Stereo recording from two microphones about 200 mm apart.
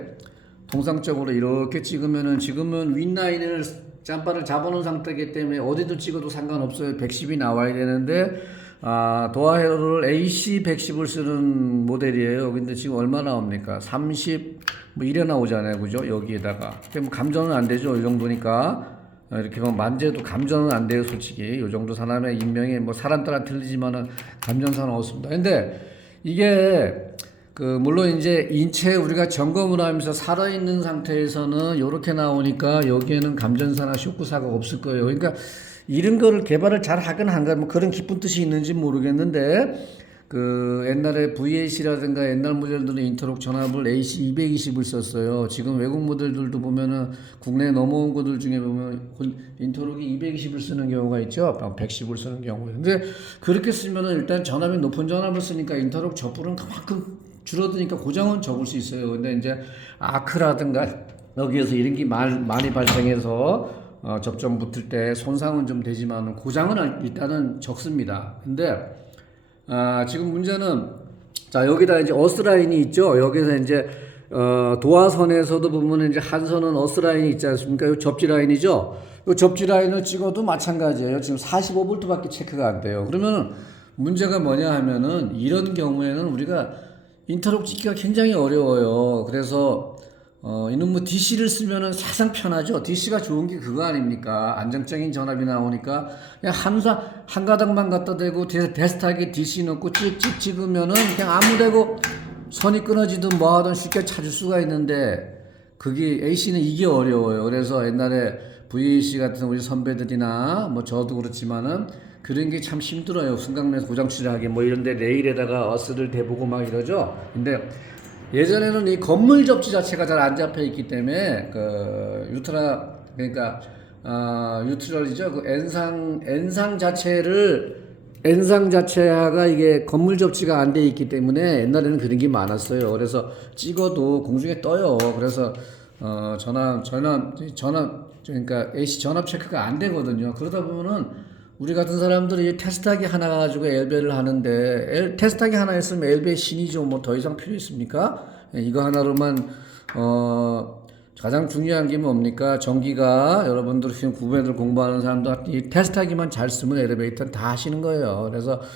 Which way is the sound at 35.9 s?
10° right (ahead or behind).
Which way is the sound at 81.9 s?
25° left (ahead or behind).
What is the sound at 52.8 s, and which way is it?
Speech, 25° right (ahead or behind).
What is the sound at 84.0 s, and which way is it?
A man's voice, 25° right (ahead or behind).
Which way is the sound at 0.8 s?
20° right (ahead or behind).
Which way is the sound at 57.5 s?
40° right (ahead or behind).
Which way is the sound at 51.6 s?
Centre (ahead or behind).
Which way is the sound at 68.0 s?
25° right (ahead or behind).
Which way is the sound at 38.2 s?
25° right (ahead or behind).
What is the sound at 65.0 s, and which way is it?
Speech, centre (ahead or behind).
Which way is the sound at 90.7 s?
30° right (ahead or behind).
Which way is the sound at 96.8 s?
30° right (ahead or behind).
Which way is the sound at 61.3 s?
15° left (ahead or behind).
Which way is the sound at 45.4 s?
20° right (ahead or behind).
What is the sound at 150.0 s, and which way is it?
A man's voice, 25° right (ahead or behind).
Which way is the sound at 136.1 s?
20° right (ahead or behind).